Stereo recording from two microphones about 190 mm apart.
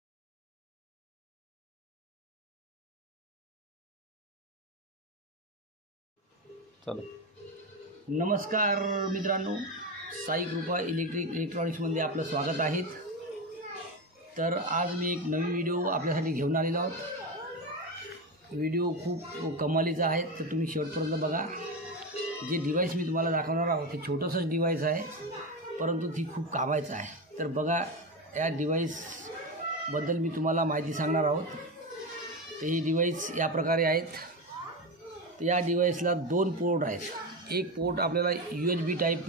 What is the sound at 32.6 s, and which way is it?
Speech, 45° right (ahead or behind).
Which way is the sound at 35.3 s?
40° right (ahead or behind).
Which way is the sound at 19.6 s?
45° right (ahead or behind).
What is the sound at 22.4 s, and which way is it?
Speech, 45° right (ahead or behind).